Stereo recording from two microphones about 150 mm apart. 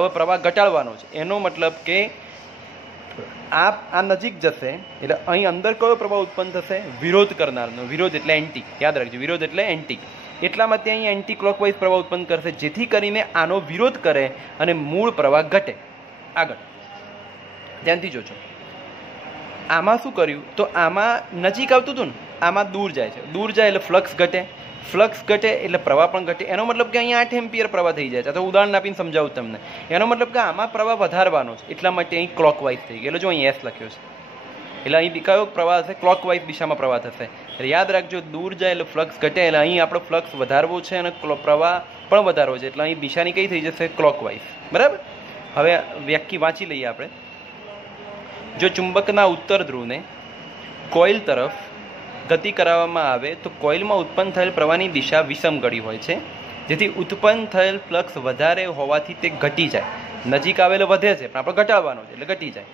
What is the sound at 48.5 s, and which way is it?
A man's voice, 5° right (ahead or behind).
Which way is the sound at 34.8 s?
10° right (ahead or behind).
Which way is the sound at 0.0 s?
5° right (ahead or behind).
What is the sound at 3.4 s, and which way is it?
Speech, 15° right (ahead or behind).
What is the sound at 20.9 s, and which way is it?
A man's voice, 5° right (ahead or behind).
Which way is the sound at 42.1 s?
5° right (ahead or behind).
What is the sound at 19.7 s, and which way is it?
A man's voice, 5° right (ahead or behind).